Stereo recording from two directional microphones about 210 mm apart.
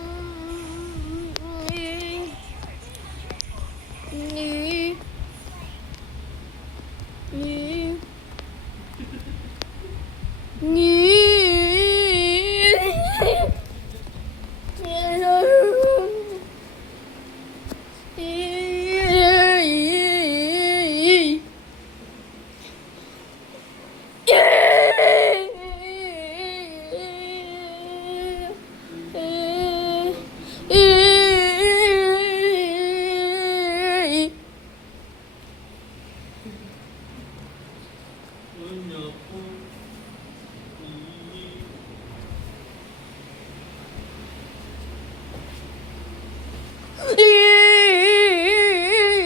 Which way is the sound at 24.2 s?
25° left (ahead or behind).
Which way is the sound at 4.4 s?
10° left (ahead or behind).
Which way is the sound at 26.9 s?
25° left (ahead or behind).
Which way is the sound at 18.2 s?
Centre (ahead or behind).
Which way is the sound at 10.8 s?
15° left (ahead or behind).